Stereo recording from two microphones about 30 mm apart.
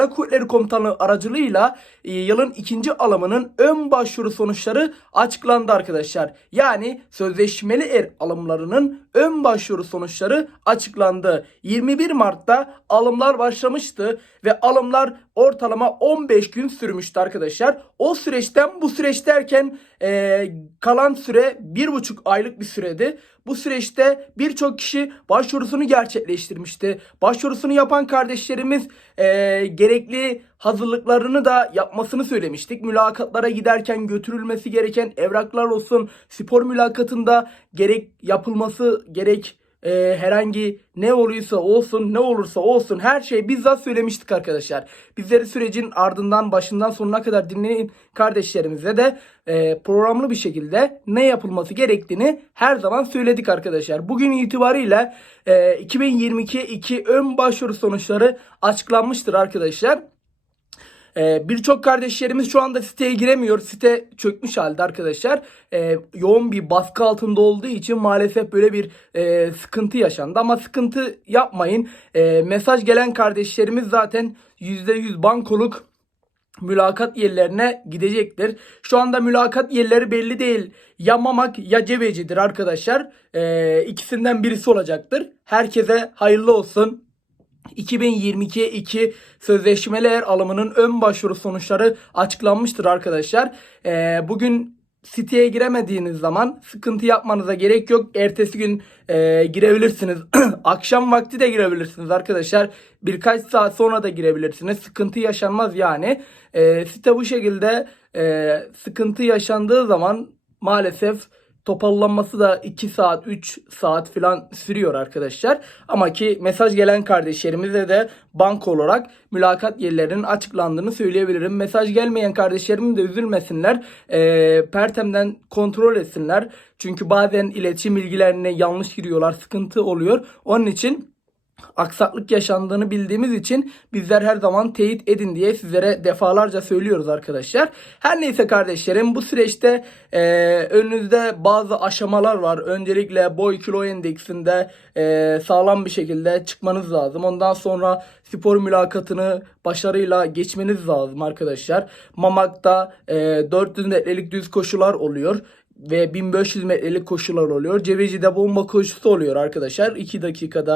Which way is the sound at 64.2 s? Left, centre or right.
Left.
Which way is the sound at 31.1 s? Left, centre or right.
Left.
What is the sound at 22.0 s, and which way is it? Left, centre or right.
Speech, left.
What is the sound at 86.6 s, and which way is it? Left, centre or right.
Speech, left.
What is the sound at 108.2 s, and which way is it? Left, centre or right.
Speech, left.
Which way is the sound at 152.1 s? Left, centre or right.
Left.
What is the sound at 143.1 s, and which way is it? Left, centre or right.
Speech, left.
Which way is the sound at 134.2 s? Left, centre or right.
Left.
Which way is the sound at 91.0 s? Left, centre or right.
Left.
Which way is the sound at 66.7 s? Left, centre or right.
Left.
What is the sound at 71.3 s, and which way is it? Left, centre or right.
Speech, left.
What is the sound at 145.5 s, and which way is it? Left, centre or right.
Speech, left.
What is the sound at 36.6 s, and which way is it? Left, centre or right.
Speech, left.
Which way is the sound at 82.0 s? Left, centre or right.
Left.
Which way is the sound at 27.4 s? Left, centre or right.
Left.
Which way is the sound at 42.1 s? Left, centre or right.
Left.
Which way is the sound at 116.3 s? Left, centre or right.
Left.